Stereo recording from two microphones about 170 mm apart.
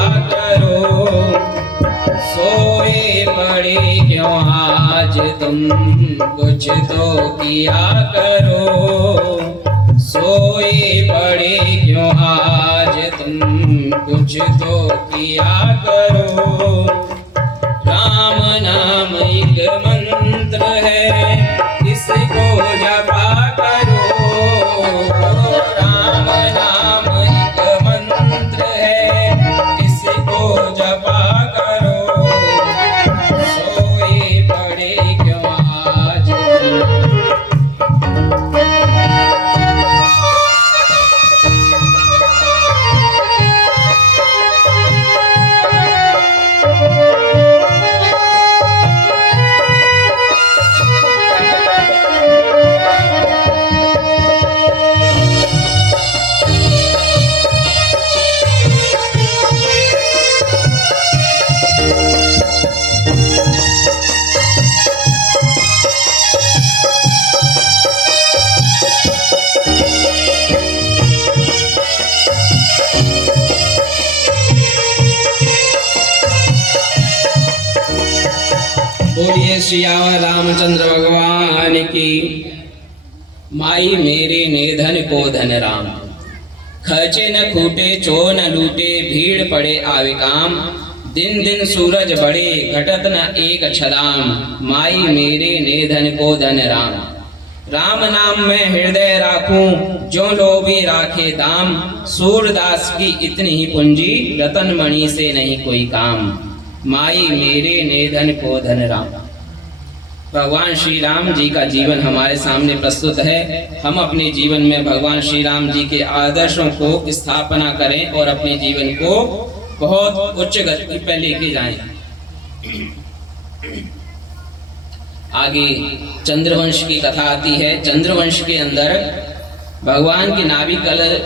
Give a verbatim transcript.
करो सोए पड़े क्यों आज तुम कुछ तो किया करो सोए पड़े क्यों आज तुम कुछ तो किया करो राम नाम एक मंत्र है इसको जपा करो राम नाम एक मंत्र है इसको जपा करो सोए पड़े क्यों आज बोलिए सियावर रामचंद्र भगवान की। माई मेरे ने धन को धन राम खर्चे न खूटे चोर न लूटे भीड़ पड़े आवे काम दिन दिन सूरज बड़े घटत न एक छलाम माई मेरे ने धन को धन राम राम नाम में हृदय राखूं जो लोभी राखे दाम सूरदास की इतनी ही पूंजी रतन मणि से नहीं कोई काम माई मेरे ने धन को धन राम। भगवान श्री राम जी का जीवन हमारे सामने प्रस्तुत है। हम अपने जीवन में भगवान श्री राम जी के आदर्शों को स्थापना करें और अपने जीवन को बहुत उच्च गति पर लेके जाएं। आगे चंद्रवंश की कथा आती है। चंद्रवंश के अंदर भगवान के नाभि कल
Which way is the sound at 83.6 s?
25° left (ahead or behind).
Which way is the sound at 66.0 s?
25° right (ahead or behind).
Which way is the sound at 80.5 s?
45° right (ahead or behind).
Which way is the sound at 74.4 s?
30° right (ahead or behind).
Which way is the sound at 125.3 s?
25° left (ahead or behind).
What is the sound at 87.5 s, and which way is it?
A man's voice, 20° left (ahead or behind).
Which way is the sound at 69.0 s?
50° right (ahead or behind).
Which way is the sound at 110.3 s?
20° left (ahead or behind).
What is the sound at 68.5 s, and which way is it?
Music, 25° right (ahead or behind).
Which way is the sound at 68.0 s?
50° right (ahead or behind).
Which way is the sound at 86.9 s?
25° left (ahead or behind).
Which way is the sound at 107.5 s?
20° left (ahead or behind).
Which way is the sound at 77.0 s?
40° right (ahead or behind).